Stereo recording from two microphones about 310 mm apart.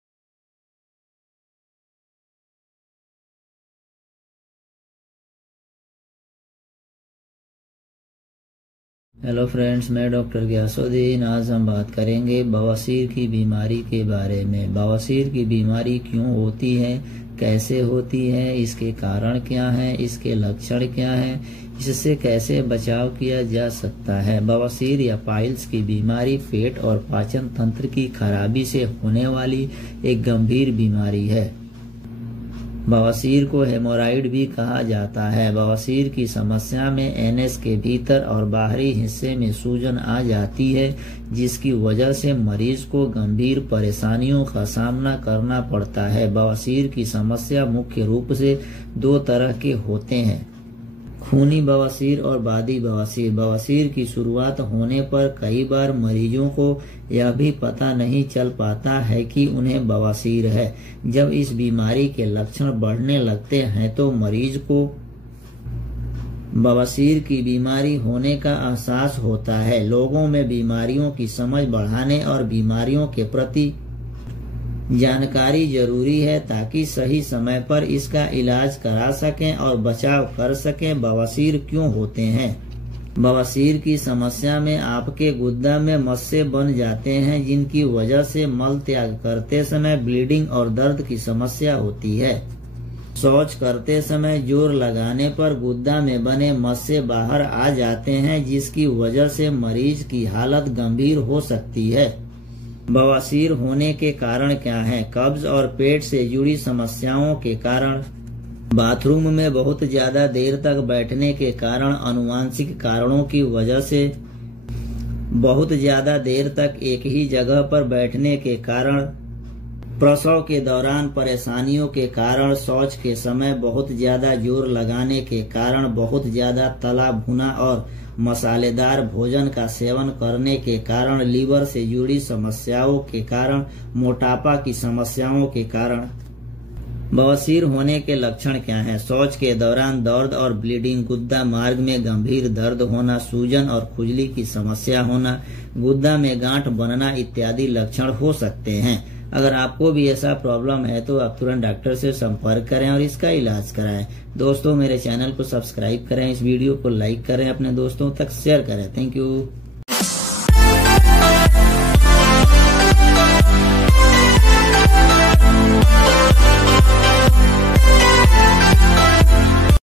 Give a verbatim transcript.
Hello friends, मैं doctor Ghiyasuddin. आज हम बात करेंगे बवासीर की बीमारी के बारे में। बवासीर की बीमारी क्यों होती है, कैसे होती है, इसके कारण क्या हैं, इसके लक्षण क्या हैं, इससे कैसे बचाव किया जा सकता है। बवासीर या पाइल्स की बीमारी पेट और पाचन तंत्र की खराबी से होने वाली एक गंभीर बीमारी है। बवासीर को हेमोराइड भी कहा जाता है। बवासीर की समस्या में एनएस के भीतर और बाहरी हिस्से में सूजन आ जाती है, जिसकी वजह से मरीज को गंभीर परेशानियों का सामना करना पड़ता है। बवासीर की समस्या मुख्य रूप से दो तरह के होते हैं, खूनी बवासीर और बादी बवासीर। बवासीर की शुरुआत होने पर कई बार मरीजों को यह भी पता नहीं चल पाता है कि उन्हें बवासीर है। जब इस बीमारी के लक्षण बढ़ने लगते हैं तो मरीज को बवासीर की बीमारी होने का एहसास होता है। लोगों में बीमारियों की समझ बढ़ाने और बीमारियों के प्रति जानकारी जरूरी है ताकि सही समय पर इसका इलाज करा सकें और बचाव कर सकें। बवासीर क्यों होते हैं? बवासीर की समस्या में आपके गुद्दा में मस्से बन जाते हैं, जिनकी वजह से मल त्याग करते समय ब्लीडिंग और दर्द की समस्या होती है। शौच करते समय जोर लगाने पर गुद्दा में बने मस्से बाहर आ जाते हैं, जिसकी वजह से मरीज की हालत गंभीर हो सकती है। बवासीर होने के कारण क्या है? कब्ज और पेट से जुड़ी समस्याओं के कारण, बाथरूम में बहुत ज्यादा देर तक बैठने के कारण, आनुवांशिक कारणों की वजह से बहुत ज्यादा देर तक एक ही जगह पर बैठने के कारण, प्रसव के दौरान परेशानियों के कारण, शौच के समय बहुत ज्यादा जोर लगाने के कारण, बहुत ज्यादा तला भुना और मसालेदार भोजन का सेवन करने के कारण, लीवर से जुड़ी समस्याओं के कारण, मोटापा की समस्याओं के कारण। बवासीर होने के लक्षण क्या हैं? शौच के दौरान दर्द और ब्लीडिंग, गुद्दा मार्ग में गंभीर दर्द होना, सूजन और खुजली की समस्या होना, गुद्दा में गांठ बनना इत्यादि लक्षण हो सकते हैं। अगर आपको भी ऐसा प्रॉब्लम है तो आप तुरंत डॉक्टर से संपर्क करें और इसका इलाज कराएं। दोस्तों, मेरे चैनल को सब्सक्राइब करें, इस वीडियो को लाइक करें, अपने दोस्तों तक शेयर करें। Thank you.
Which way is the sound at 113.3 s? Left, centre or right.
Right.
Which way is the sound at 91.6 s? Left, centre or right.
Right.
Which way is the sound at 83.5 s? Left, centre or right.
Right.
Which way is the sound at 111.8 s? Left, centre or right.
Right.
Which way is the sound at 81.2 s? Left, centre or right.
Right.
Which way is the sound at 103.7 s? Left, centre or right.
Right.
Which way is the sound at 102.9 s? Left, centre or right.
Right.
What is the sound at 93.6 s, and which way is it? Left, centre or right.
Speech, right.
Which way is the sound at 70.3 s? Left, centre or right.
Right.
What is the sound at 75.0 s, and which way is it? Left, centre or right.
Speech, right.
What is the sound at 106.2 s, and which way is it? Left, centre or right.
Speech, right.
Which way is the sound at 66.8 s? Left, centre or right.
Right.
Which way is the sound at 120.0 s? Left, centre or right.
Right.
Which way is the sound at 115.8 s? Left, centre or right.
Right.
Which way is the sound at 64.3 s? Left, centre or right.
Right.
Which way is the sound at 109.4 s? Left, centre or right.
Right.